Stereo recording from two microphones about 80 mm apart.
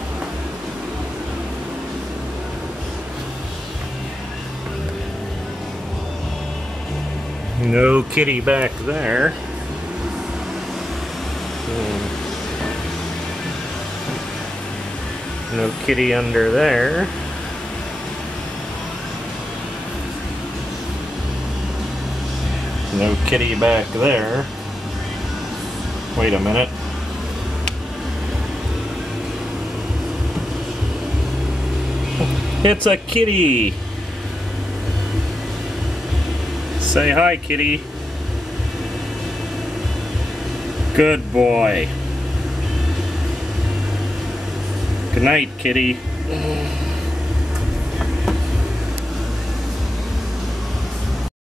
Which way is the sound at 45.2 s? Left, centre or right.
Centre.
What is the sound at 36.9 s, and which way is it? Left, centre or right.
Speech, centre.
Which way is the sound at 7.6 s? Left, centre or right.
Centre.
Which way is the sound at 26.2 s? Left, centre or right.
Centre.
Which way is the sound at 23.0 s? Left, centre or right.
Centre.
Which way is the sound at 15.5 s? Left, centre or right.
Centre.